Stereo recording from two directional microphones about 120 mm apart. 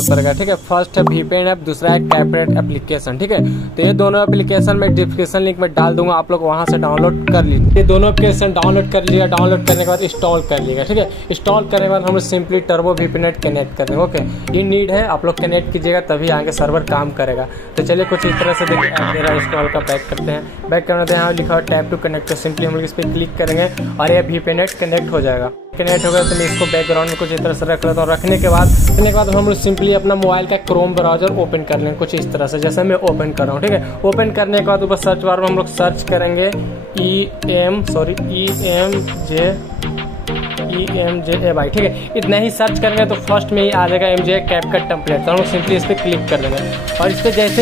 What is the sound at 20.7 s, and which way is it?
Speech, 25° left (ahead or behind).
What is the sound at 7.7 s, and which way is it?
Speech, 65° left (ahead or behind).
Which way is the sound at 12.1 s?
35° left (ahead or behind).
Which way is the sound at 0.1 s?
35° left (ahead or behind).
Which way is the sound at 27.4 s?
20° left (ahead or behind).